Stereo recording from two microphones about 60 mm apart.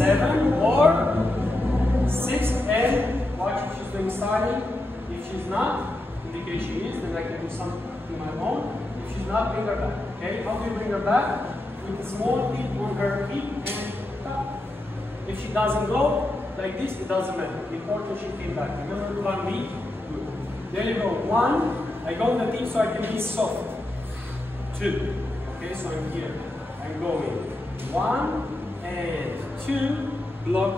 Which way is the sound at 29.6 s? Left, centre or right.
Right.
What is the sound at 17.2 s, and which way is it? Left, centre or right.
A man's voice, right.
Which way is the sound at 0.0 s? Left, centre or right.
Right.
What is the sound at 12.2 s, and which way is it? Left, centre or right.
Speech, right.